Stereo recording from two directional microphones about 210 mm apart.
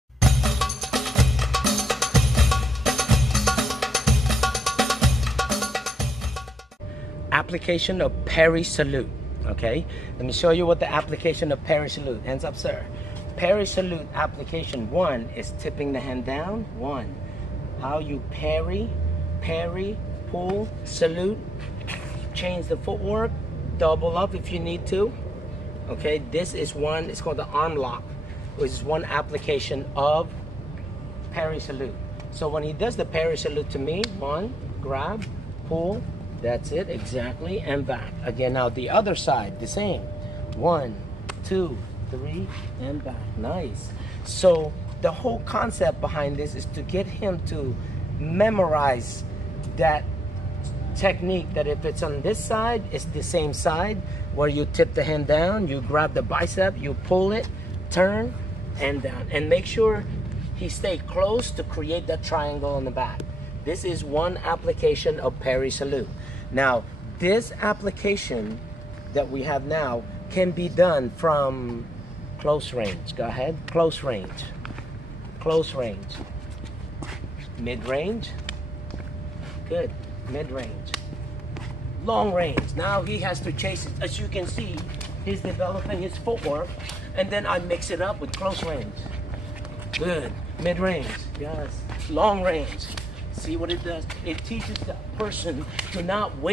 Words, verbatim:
Application of Parry salute. Okay, let me show you what the application of Parry salute. Hands up, sir. Parry salute application one is tipping the hand down. One, how you parry, parry, pull, salute, change the footwork, double up if you need to. Okay, this is one, it's called the arm lock, which is one application of Parry salute. So when he does the Parry salute to me, one, grab, pull, that's it, exactly, and back. Again, now the other side, the same. One, two, three, and back. Nice. So the whole concept behind this is to get him to memorize that technique, that if it's on this side, it's the same side, where you tip the hand down, you grab the bicep, you pull it, turn, and down. And make sure he stay close to create that triangle in the back. This is one application of Parry salute. Now, this application that we have now can be done from close range. Go ahead. Close range. Close range. Mid-range. Good. Mid-range. Long range. Now he has to chase it. As you can see, he's developing his footwork, and then I mix it up with close range. Good. Mid-range. Yes. Long range. See what it does? It teaches the person to not wait.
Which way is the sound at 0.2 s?
Centre (ahead or behind).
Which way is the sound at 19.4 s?
5° left (ahead or behind).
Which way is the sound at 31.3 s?
10° left (ahead or behind).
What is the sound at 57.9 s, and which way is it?
Speech, 10° left (ahead or behind).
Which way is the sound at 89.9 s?
Centre (ahead or behind).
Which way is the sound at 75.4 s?
5° left (ahead or behind).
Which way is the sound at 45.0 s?
10° left (ahead or behind).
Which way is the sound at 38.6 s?
25° left (ahead or behind).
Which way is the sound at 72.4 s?
Centre (ahead or behind).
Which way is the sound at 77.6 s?
Centre (ahead or behind).